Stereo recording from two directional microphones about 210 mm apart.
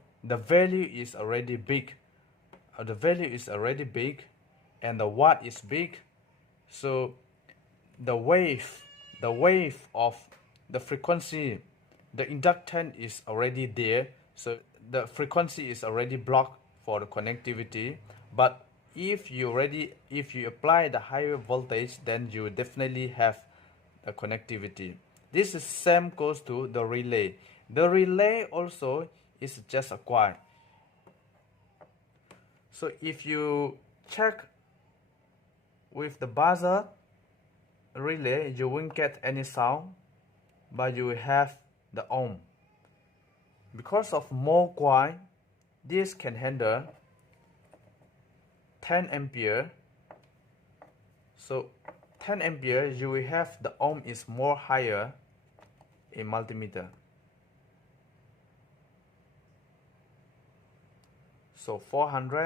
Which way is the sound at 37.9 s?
15° left (ahead or behind).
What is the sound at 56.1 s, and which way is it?
Speech, 15° left (ahead or behind).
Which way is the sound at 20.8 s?
25° left (ahead or behind).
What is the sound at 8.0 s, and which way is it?
Speech, 30° left (ahead or behind).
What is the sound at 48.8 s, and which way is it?
Speech, 20° left (ahead or behind).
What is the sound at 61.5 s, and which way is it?
Speech, 20° left (ahead or behind).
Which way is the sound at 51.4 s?
25° left (ahead or behind).